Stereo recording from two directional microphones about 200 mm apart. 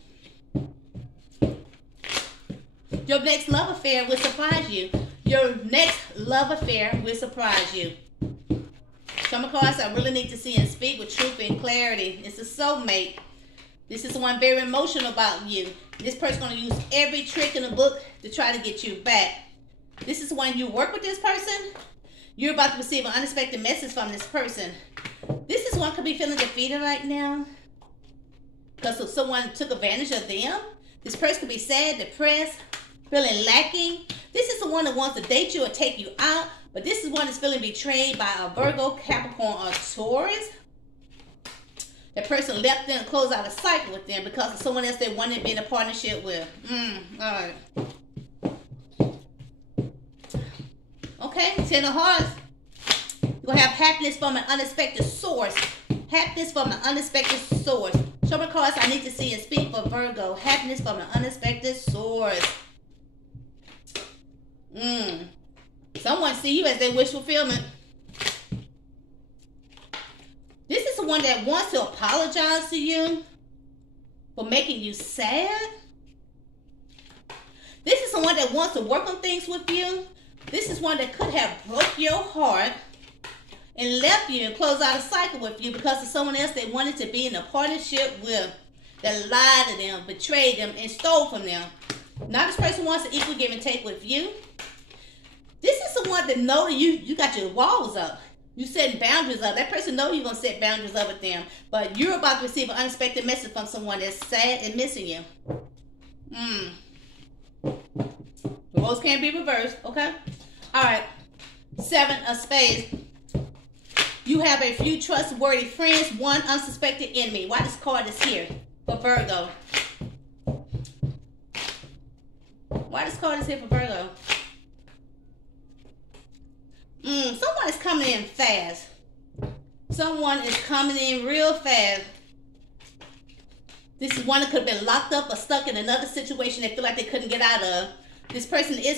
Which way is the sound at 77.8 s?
30° right (ahead or behind).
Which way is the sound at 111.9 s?
30° right (ahead or behind).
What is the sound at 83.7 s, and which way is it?
A woman's voice, 25° right (ahead or behind).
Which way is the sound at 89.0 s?
30° right (ahead or behind).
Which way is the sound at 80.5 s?
25° right (ahead or behind).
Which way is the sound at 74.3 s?
25° right (ahead or behind).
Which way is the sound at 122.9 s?
30° right (ahead or behind).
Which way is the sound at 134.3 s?
30° right (ahead or behind).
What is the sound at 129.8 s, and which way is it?
A woman's voice, 30° right (ahead or behind).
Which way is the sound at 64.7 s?
30° right (ahead or behind).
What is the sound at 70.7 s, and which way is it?
A woman's voice, 30° right (ahead or behind).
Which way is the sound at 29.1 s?
30° right (ahead or behind).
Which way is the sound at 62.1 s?
30° right (ahead or behind).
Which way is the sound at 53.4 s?
30° right (ahead or behind).